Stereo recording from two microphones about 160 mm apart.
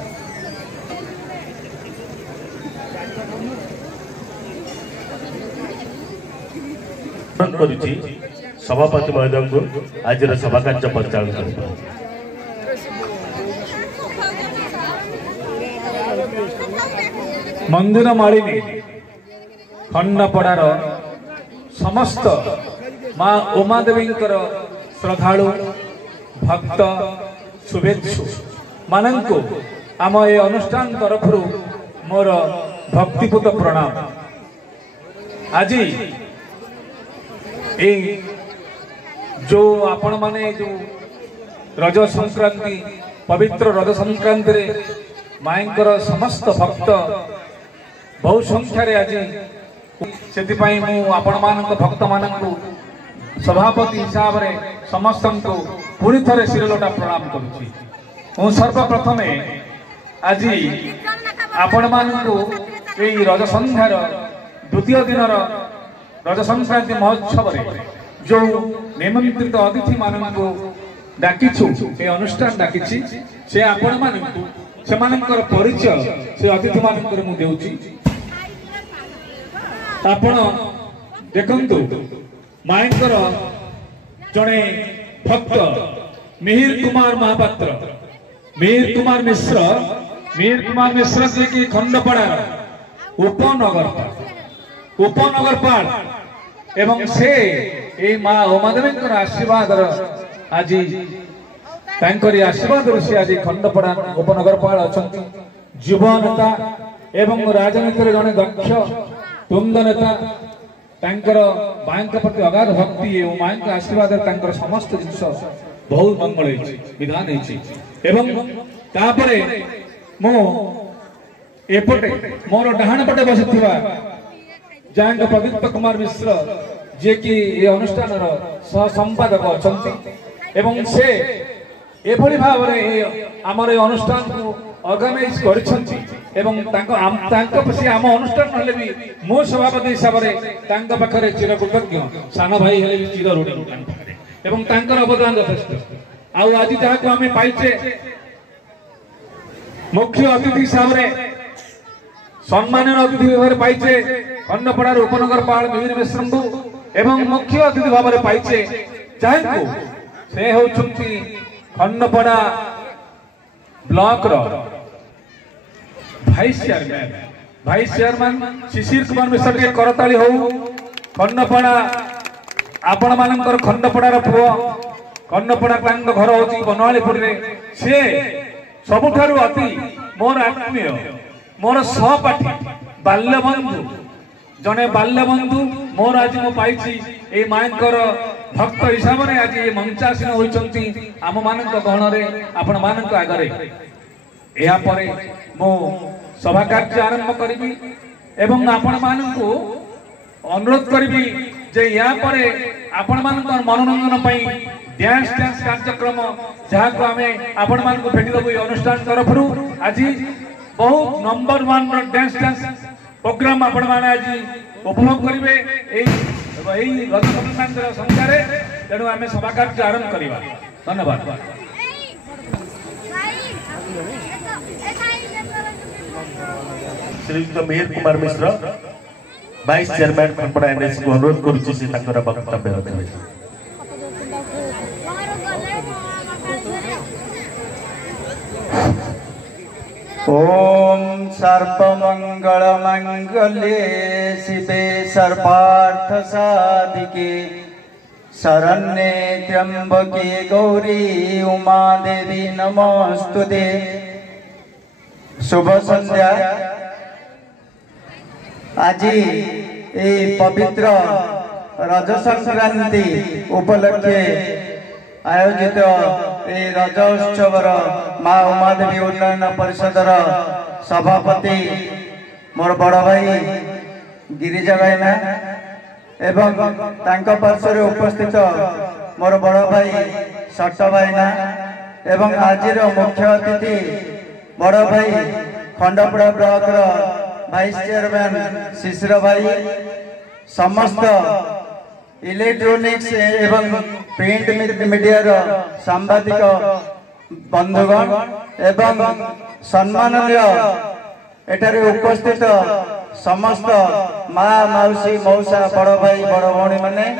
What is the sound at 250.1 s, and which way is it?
Mantra, centre (ahead or behind).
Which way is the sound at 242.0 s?
5° right (ahead or behind).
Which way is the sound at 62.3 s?
10° right (ahead or behind).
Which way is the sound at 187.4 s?
15° left (ahead or behind).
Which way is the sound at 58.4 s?
Centre (ahead or behind).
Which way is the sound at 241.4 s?
10° right (ahead or behind).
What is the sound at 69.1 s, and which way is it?
A man's voice, 20° left (ahead or behind).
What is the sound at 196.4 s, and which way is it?
A man's voice, 15° left (ahead or behind).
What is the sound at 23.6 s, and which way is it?
A man's voice, 5° left (ahead or behind).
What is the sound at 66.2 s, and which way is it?
A man's voice, 10° right (ahead or behind).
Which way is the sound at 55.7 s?
10° right (ahead or behind).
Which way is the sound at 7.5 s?
Centre (ahead or behind).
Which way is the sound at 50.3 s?
5° left (ahead or behind).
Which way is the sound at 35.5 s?
5° left (ahead or behind).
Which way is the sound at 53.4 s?
Centre (ahead or behind).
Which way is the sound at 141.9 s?
80° right.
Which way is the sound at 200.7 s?
10° left (ahead or behind).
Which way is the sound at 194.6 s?
15° left (ahead or behind).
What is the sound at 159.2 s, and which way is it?
Speech, 5° right (ahead or behind).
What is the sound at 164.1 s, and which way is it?
A man's voice, centre (ahead or behind).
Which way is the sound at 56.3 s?
5° right (ahead or behind).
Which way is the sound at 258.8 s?
10° left (ahead or behind).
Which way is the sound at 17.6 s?
Centre (ahead or behind).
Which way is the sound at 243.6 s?
10° right (ahead or behind).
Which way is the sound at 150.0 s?
35° right (ahead or behind).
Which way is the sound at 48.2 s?
5° left (ahead or behind).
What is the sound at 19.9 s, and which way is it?
A man's voice, centre (ahead or behind).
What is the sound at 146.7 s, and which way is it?
Speech, 90° left.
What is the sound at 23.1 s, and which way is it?
A man's voice, centre (ahead or behind).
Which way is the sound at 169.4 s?
Centre (ahead or behind).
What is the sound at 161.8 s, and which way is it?
A man's voice, 5° left (ahead or behind).